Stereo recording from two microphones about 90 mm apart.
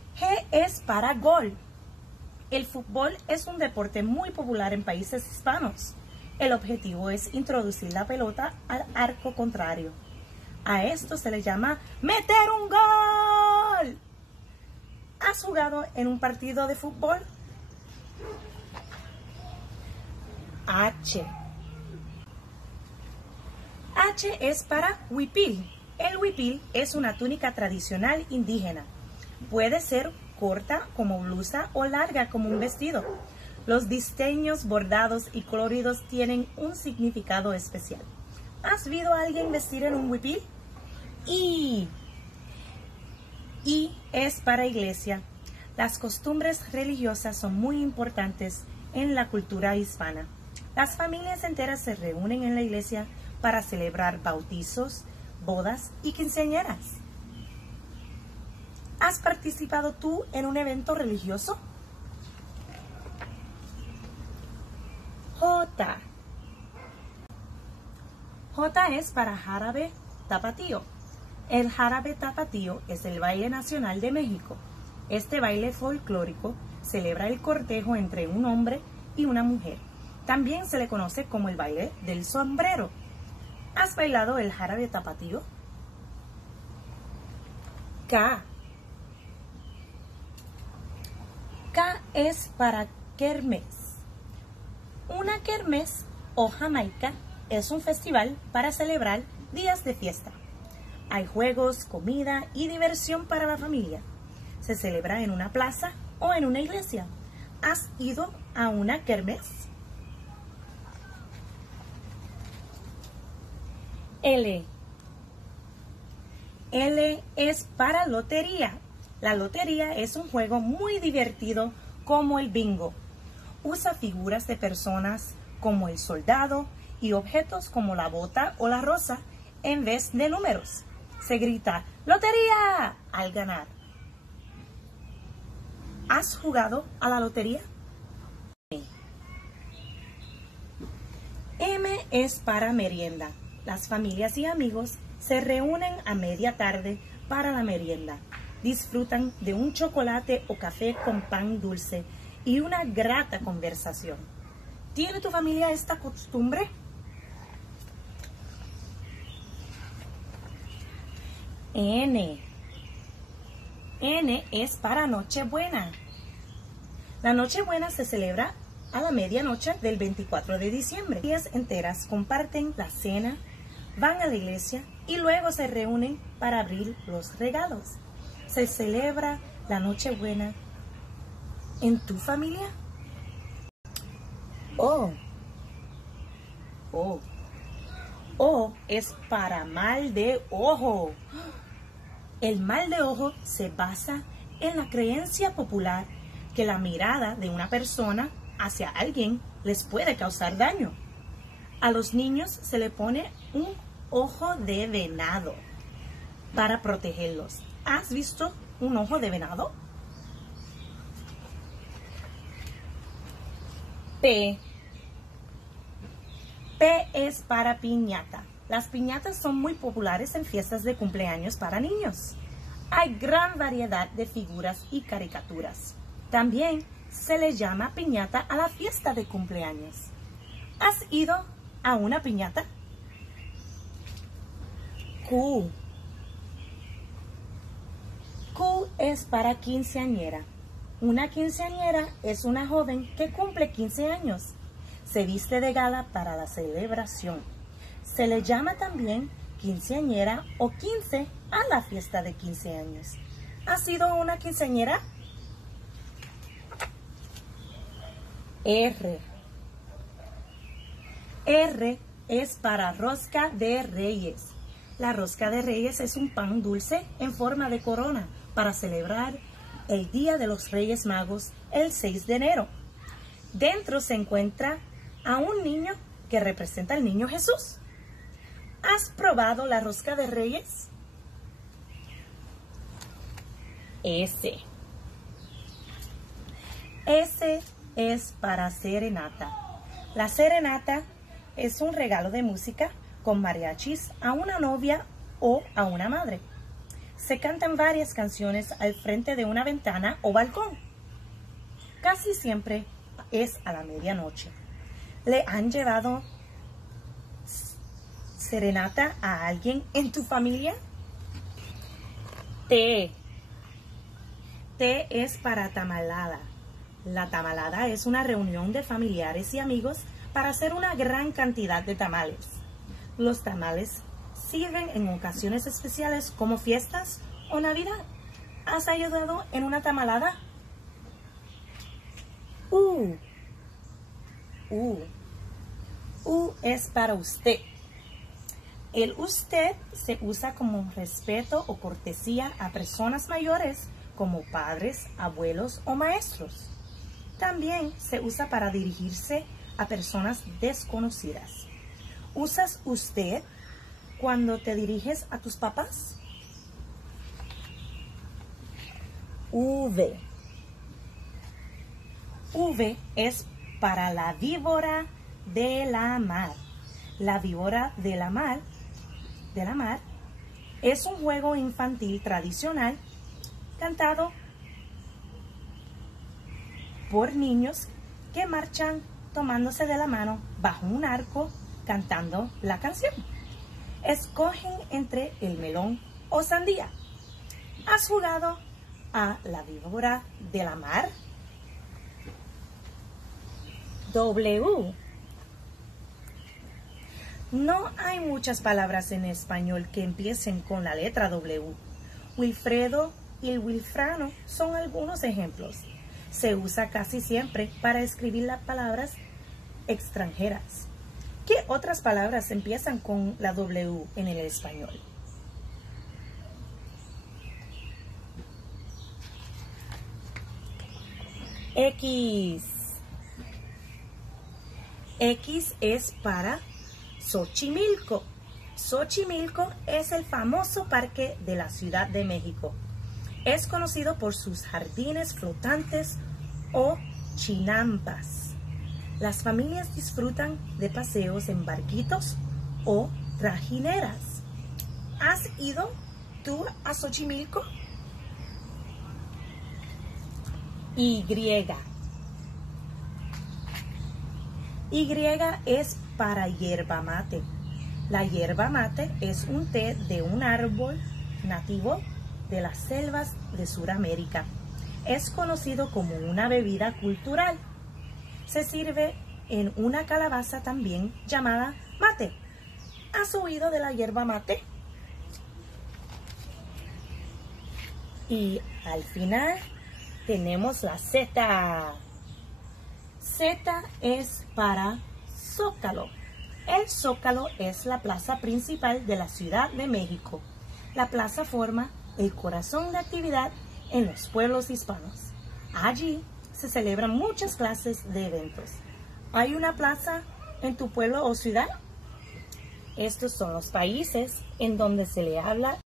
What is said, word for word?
G es para gol. El fútbol es un deporte muy popular en países hispanos. El objetivo es introducir la pelota al arco contrario. A esto se le llama meter un gol. ¿Has jugado en un partido de fútbol? H. H es para huipil. El huipil es una túnica tradicional indígena. Puede ser corta como blusa o larga como un vestido. Los diseños bordados y coloridos tienen un significado especial. ¿Has visto a alguien vestir en un huipil? Y. I es para iglesia. Las costumbres religiosas son muy importantes en la cultura hispana. Las familias enteras se reúnen en la iglesia para celebrar bautizos, bodas y quinceañeras. ¿Has participado tú en un evento religioso? J. J es para jarabe tapatío. El jarabe tapatío es el baile nacional de México. Este baile folclórico celebra el cortejo entre un hombre y una mujer. También se le conoce como el baile del sombrero. ¿Has bailado el jarabe tapatío? K. K es para kermés. Una kermés o jamaica es un festival para celebrar días de fiesta. Hay juegos, comida y diversión para la familia. Se celebra en una plaza o en una iglesia. ¿Has ido a una kermés? L. L es para lotería. La lotería es un juego muy divertido como el bingo. Usa figuras de personas como el soldado y objetos como la bota o la rosa en vez de números. Se grita ¡lotería! Al ganar. ¿Has jugado a la lotería? M es para merienda. Las familias y amigos se reúnen a media tarde para la merienda. Disfrutan de un chocolate o café con pan dulce y una grata conversación. ¿Tiene tu familia esta costumbre? N. N es para Nochebuena. La Nochebuena se celebra a la medianoche del veinticuatro de diciembre. Días enteras comparten la cena, van a la iglesia y luego se reúnen para abrir los regalos. ¿Se celebra la Nochebuena en tu familia? O. O. O es para mal de ojo. El mal de ojo se basa en la creencia popular que la mirada de una persona hacia alguien les puede causar daño. A los niños se le pone un ojo de venado para protegerlos. ¿Has visto un ojo de venado? P. P es para piñata. Las piñatas son muy populares en fiestas de cumpleaños para niños. Hay gran variedad de figuras y caricaturas. También se le llama piñata a la fiesta de cumpleaños. ¿Has ido a una piñata? Q. Q es para quinceañera. Una quinceañera es una joven que cumple quince años. Se viste de gala para la celebración. Se le llama también quinceañera o quince a la fiesta de quince años. ¿Has ido a una quinceañera? R. R es para rosca de reyes. La rosca de reyes es un pan dulce en forma de corona para celebrar el Día de los Reyes Magos el seis de enero. Dentro se encuentra a un niño que representa al niño Jesús. ¿Has probado la rosca de reyes? S. S es para serenata. La serenata es un regalo de música con mariachis a una novia o a una madre. Se cantan varias canciones al frente de una ventana o balcón. Casi siempre es a la medianoche. ¿Le han llevado serenata a alguien en tu familia? T. T es para tamalada. La tamalada es una reunión de familiares y amigos para hacer una gran cantidad de tamales. Los tamales sirven en ocasiones especiales como fiestas o Navidad. ¿Has ayudado en una tamalada? U. U. U es para usted. El usted se usa como respeto o cortesía a personas mayores como padres, abuelos o maestros. También se usa para dirigirse a personas desconocidas. ¿Usas usted cuando te diriges a tus papás? V. V es para la víbora de la mar. La víbora de la mar, de la mar es un juego infantil tradicional cantado por niños que marchan tomándose de la mano bajo un arco cantando la canción. Escogen entre el melón o sandía. ¿Has jugado a la víbora de la mar? W. No hay muchas palabras en español que empiecen con la letra W. Wilfredo y Wilfrano son algunos ejemplos. Se usa casi siempre para escribir las palabras extranjeras. ¿Qué otras palabras empiezan con la W en el español? X. X es para Xochimilco. Xochimilco es el famoso parque de la Ciudad de México. Es conocido por sus jardines flotantes o chinampas. Las familias disfrutan de paseos en barquitos o trajineras. ¿Has ido tú a Xochimilco? Y. Y es para yerba mate. La yerba mate es un té de un árbol nativo de las selvas de Sudamérica. Es conocido como una bebida cultural. Se sirve en una calabaza también llamada mate. ¿Has oído de la yerba mate? Y al final tenemos la Z. Z es para Zócalo. El Zócalo es la plaza principal de la Ciudad de México. La plaza forma el corazón de actividad en los pueblos hispanos. Allí se celebran muchas clases de eventos. ¿Hay una plaza en tu pueblo o ciudad? Estos son los países en donde se le habla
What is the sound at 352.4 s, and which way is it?
A woman's voice, 35° left (ahead or behind).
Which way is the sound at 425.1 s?
15° left (ahead or behind).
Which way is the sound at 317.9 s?
5° left (ahead or behind).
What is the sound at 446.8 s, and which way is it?
A woman's voice, 40° left (ahead or behind).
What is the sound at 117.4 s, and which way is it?
A woman's voice, 20° left (ahead or behind).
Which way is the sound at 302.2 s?
Centre (ahead or behind).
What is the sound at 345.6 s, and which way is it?
A woman's voice, 35° left (ahead or behind).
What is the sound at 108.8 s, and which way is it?
A woman's voice, centre (ahead or behind).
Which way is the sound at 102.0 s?
5° left (ahead or behind).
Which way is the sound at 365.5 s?
5° left (ahead or behind).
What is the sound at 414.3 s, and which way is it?
A woman's voice, 30° left (ahead or behind).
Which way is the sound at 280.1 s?
30° left (ahead or behind).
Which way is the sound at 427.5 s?
Centre (ahead or behind).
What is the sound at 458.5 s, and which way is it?
A woman's voice, 30° left (ahead or behind).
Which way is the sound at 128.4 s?
Centre (ahead or behind).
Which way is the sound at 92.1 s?
5° left (ahead or behind).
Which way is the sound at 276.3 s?
25° left (ahead or behind).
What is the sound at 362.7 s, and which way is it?
A woman's voice, 35° left (ahead or behind).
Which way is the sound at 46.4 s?
Centre (ahead or behind).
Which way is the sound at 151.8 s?
Centre (ahead or behind).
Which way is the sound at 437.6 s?
Centre (ahead or behind).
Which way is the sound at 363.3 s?
Centre (ahead or behind).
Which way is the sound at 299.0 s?
Centre (ahead or behind).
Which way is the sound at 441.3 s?
Centre (ahead or behind).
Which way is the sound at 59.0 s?
20° left (ahead or behind).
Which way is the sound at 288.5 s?
Centre (ahead or behind).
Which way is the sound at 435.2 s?
30° left (ahead or behind).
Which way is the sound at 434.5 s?
Centre (ahead or behind).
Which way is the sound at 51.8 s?
5° left (ahead or behind).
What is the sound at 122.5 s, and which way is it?
A woman's voice, 5° left (ahead or behind).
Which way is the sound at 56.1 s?
30° left (ahead or behind).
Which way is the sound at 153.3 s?
35° left (ahead or behind).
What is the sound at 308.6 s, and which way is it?
Speech, centre (ahead or behind).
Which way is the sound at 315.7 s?
20° left (ahead or behind).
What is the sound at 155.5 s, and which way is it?
A woman's voice, 40° left (ahead or behind).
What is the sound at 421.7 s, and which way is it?
A woman's voice, 20° left (ahead or behind).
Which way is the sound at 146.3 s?
Centre (ahead or behind).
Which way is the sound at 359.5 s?
15° left (ahead or behind).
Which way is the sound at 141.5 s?
5° left (ahead or behind).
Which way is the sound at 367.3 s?
25° left (ahead or behind).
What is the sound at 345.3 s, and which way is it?
Speech, 20° left (ahead or behind).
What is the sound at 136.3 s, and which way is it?
A woman's voice, centre (ahead or behind).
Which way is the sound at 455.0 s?
Centre (ahead or behind).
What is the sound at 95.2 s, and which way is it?
A woman's voice, 5° left (ahead or behind).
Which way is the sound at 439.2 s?
Centre (ahead or behind).